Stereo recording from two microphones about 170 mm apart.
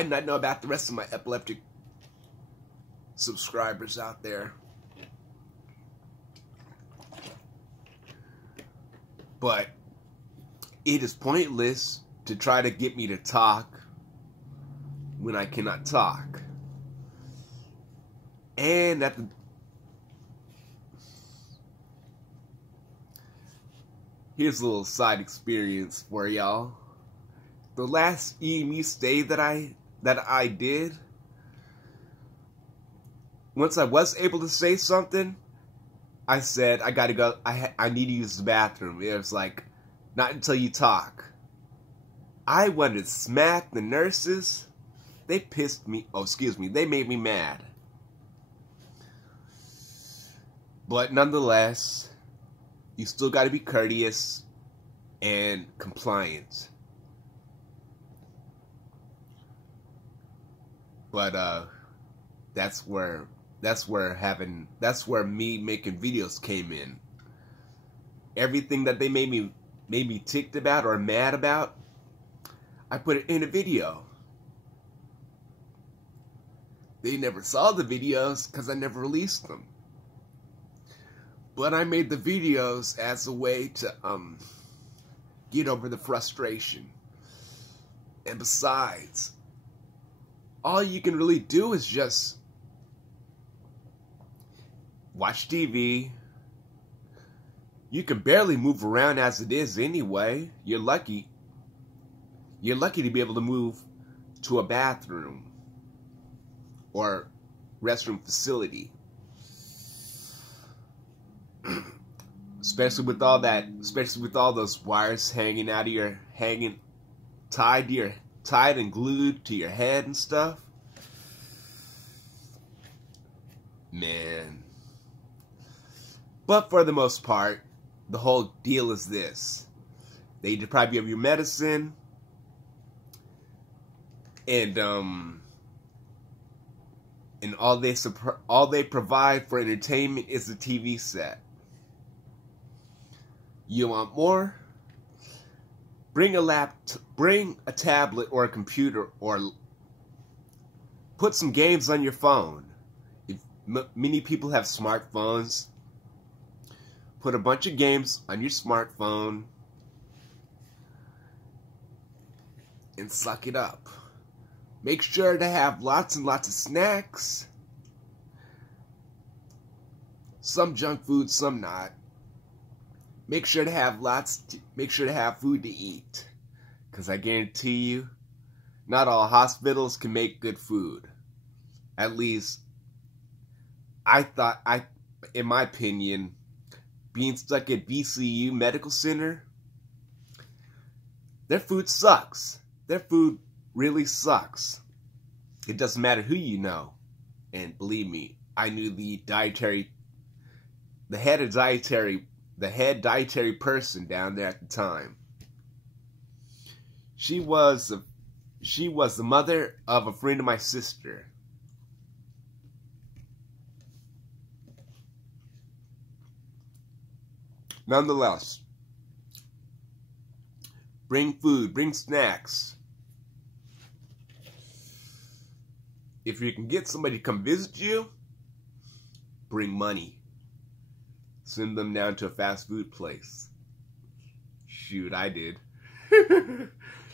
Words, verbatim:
and not know about the rest of my epileptic subscribers out there. But it is pointless to try to get me to talk when I cannot talk. And at the here's a little side experience for y'all. The last E M E stay that I that I did, once I was able to say something, I said I gotta go. I ha I need to use the bathroom. It was like, not until you talk. I wanted to smack the nurses. They pissed me. Oh, excuse me. They made me mad. But nonetheless, you still got to be courteous and compliant. But uh, that's where that's where having that's where me making videos came in. Everything that they made me made me ticked about or mad about, I put it in a video. They never saw the videos because I never released them. But I made the videos as a way to um get over the frustration. And besides, all you can really do is just watch T V. You can barely move around as it is anyway. You're lucky. You're lucky to be able to move to a bathroom or restroom facility. Especially with all that, especially with all those wires hanging out of your, hanging, tied to your, tied and glued to your head and stuff. Man. But for the most part, the whole deal is this. They deprive you of your medicine. And, um, and all they, all they provide for entertainment is the T V set. You want more? Bring a laptop, bring a tablet or a computer, or put some games on your phone. If m many people have smartphones, put a bunch of games on your smartphone and suck it up. Make sure to have lots and lots of snacks. Some junk food, some not. Make sure to have lots, to, make sure to have food to eat. Because I guarantee you, not all hospitals can make good food. At least, I thought, I, in my opinion, being stuck at V C U Medical Center, their food sucks. Their food really sucks. It doesn't matter who you know. And believe me, I knew the dietary, the head of dietary the head dietary person down there at the time. She was a, she was the mother of a friend of my sister. Nonetheless, bring food, bring snacks. If you can get somebody to come visit you, bring money. Send them down to a fast food place. Shoot, I did.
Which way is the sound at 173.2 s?
20° right (ahead or behind).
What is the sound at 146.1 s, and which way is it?
Speech, 20° right (ahead or behind).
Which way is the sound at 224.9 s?
20° right (ahead or behind).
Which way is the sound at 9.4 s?
20° right (ahead or behind).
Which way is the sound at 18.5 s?
20° right (ahead or behind).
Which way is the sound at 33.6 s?
15° right (ahead or behind).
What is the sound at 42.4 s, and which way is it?
Speech, 20° right (ahead or behind).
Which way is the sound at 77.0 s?
20° right (ahead or behind).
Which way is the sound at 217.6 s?
20° right (ahead or behind).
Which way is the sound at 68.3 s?
20° right (ahead or behind).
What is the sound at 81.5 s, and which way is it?
Speech, 20° right (ahead or behind).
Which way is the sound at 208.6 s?
25° right (ahead or behind).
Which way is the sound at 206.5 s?
20° right (ahead or behind).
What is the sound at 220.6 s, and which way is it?
Speech, 20° right (ahead or behind).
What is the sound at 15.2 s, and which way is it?
Speech, 15° right (ahead or behind).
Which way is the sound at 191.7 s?
20° right (ahead or behind).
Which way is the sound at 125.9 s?
20° right (ahead or behind).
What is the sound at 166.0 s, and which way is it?
Speech, 20° right (ahead or behind).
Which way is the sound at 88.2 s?
20° right (ahead or behind).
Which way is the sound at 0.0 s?
15° right (ahead or behind).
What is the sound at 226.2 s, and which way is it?
Speech, 15° right (ahead or behind).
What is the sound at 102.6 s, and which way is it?
Speech, 20° right (ahead or behind).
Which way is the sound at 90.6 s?
20° right (ahead or behind).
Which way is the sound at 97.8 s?
20° right (ahead or behind).